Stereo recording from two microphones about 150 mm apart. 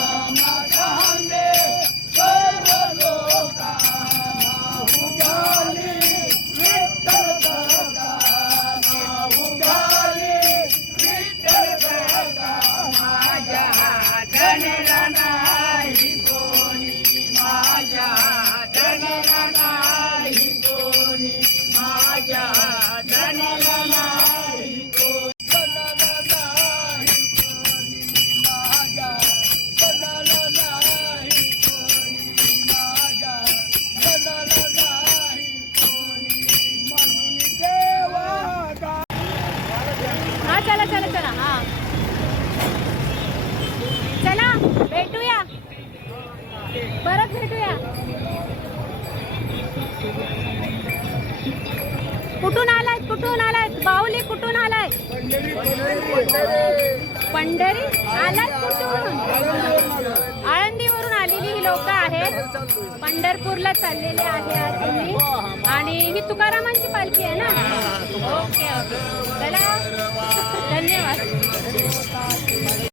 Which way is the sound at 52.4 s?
Centre (ahead or behind).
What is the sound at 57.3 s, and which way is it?
Speech, centre (ahead or behind).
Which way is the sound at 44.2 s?
10° left (ahead or behind).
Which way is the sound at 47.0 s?
15° left (ahead or behind).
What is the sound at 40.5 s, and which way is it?
Vehicle, 10° left (ahead or behind).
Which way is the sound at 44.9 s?
10° left (ahead or behind).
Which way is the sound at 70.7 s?
Centre (ahead or behind).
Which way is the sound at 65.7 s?
Centre (ahead or behind).